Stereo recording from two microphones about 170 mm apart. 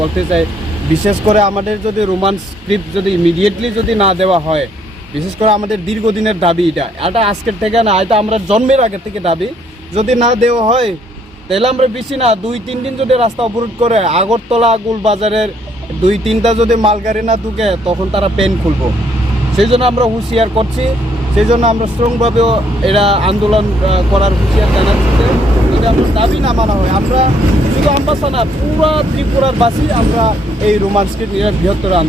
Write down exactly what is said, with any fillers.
বলতে চাই বিশেষ করে আমাদের যদি রোমান্স স্ক্রিপ্ট যদি ইমিডিয়েটলি যদি না দেওয়া হয়, বিশেষ করে আমাদের দীর্ঘদিনের দাবি এটা এটা আজকের থেকে না, এটা আমরা জন্মের আগের থেকে দাবি, যদি না দেওয়া হয় তাহলে আমরা বেশি না দুই তিন দিন যদি রাস্তা অবরোধ করে আগরতলা গুলবাজারের দুই তিনটা যদি মালগাড়ি না ঢুকে তখন তারা পেন খুলবো। সেই জন্য আমরা হুঁশিয়ার করছি, সেই জন্য আমরা স্ট্রংভাবেও এরা আন্দোলন করার হুঁশিয়ার জানাচ্ছি যে যদি আমরা দাবি না মানা হয়, আমরা শুধু আমবাসা না পুরো ত্রিপুরার বাসী আমরা এই রোমান্স স্ক্রিপ্ট নিয়ে বৃহত্তর আন্দোলন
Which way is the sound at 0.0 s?
40° right (ahead or behind).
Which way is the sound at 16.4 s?
40° right (ahead or behind).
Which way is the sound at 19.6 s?
35° right (ahead or behind).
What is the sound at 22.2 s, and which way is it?
Speech, 35° right (ahead or behind).